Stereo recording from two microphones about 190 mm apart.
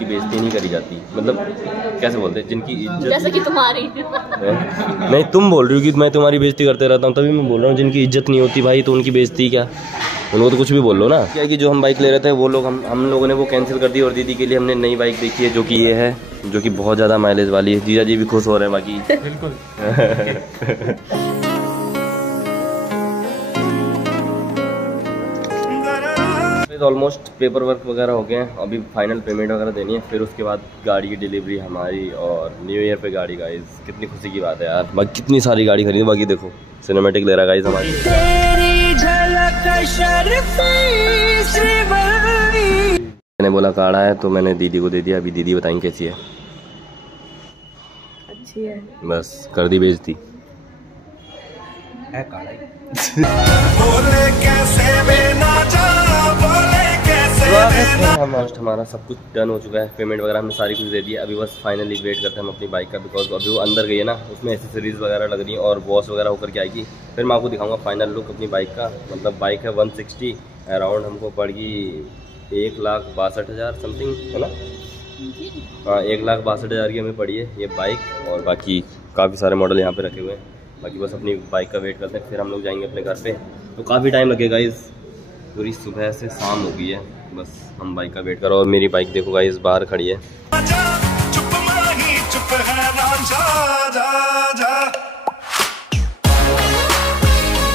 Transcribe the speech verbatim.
बेइज्जती नहीं करी जाती, मतलब कैसे बोलते हैं, जिनकी इज्जत, जैसे कि तुम्हारी नहीं, तुम बोल रही हो कि मैं तुम्हारी बेइज्जती करते रहता हूँ, तभी मैं बोल रहा हूँ जिनकी इज्जत नहीं होती भाई, तो उनकी बेइज्जती क्या, उनको तो कुछ भी बोल लो ना। क्या कि जो हम बाइक ले रहे थे वो लोग हम हम लोगों ने वो कैंसिल कर दी और दीदी के लिए हमने नई बाइक देखी है, जो कि ये है, जो कि बहुत ज़्यादा माइलेज वाली है। जीजा जी भी खुश हो रहे हैं बाकी बिल्कुल। ऑलमोस्ट पेपर वर्क वगैरह हो गए हैं, अभी फाइनल पेमेंट वगैरह देनी है, फिर उसके बाद गाड़ी की डिलीवरी हमारी, और न्यू ईयर पे गाड़ी। गाइस कितनी खुशी की बात है यार, बाकी कितनी सारी गाड़ी खरीदी, बाकी देखो सिनेमैटिक ले रहा गाइस हमारी। मैंने बोला काढ़ा है तो मैंने दीदी को दे दिया, अभी दीदी बताएंगे कैसी है। अच्छी है, बस कर दी बेइज्जती है काढ़ा। हमारा सब कुछ डन हो चुका है, पेमेंट वगैरह हमने सारी कुछ दे दी है, अभी बस फाइनली वेट करते हैं हम अपनी बाइक का, बिकॉज अभी वो अंदर गई है ना, उसमें एसेसरीज वगैरह लग रही है और वॉश वगैरह होकर के आएगी, फिर मैं आपको दिखाऊंगा फाइनल लुक अपनी बाइक का। मतलब बाइक है वन सिक्सटी अराउंड, हमको पड़ गई एक लाख बासठ हज़ार समथिंग है ना, हाँ एक लाख बासठ हज़ार की हमें पड़ी है ये बाइक, और बाकी काफ़ी सारे मॉडल यहाँ पे रखे हुए हैं। बाकी बस अपनी बाइक का वेट करते हैं, फिर हम लोग जाएंगे अपने घर पे, तो काफ़ी टाइम लगेगा, इस पूरी सुबह से शाम हो गई है, बस हम बाइक का वेट करो। और मेरी बाइक देखो गाइस बाहर खड़ी है,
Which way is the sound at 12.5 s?
10° right (ahead or behind).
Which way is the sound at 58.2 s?
5° left (ahead or behind).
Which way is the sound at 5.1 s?
15° right (ahead or behind).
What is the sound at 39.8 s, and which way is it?
Music, centre (ahead or behind).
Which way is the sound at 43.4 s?
15° right (ahead or behind).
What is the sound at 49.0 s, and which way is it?
Speech, 20° right (ahead or behind).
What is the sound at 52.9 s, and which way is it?
Speech, centre (ahead or behind).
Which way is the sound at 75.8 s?
5° left (ahead or behind).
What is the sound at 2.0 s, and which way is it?
A man's voice, 5° right (ahead or behind).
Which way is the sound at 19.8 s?
5° right (ahead or behind).